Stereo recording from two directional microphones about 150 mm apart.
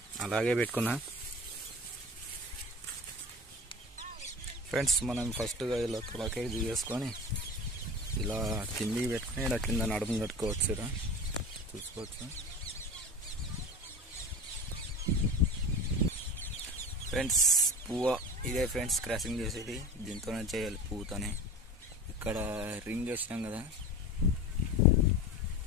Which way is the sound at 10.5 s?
20° right (ahead or behind).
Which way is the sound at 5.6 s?
Centre (ahead or behind).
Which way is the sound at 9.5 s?
Centre (ahead or behind).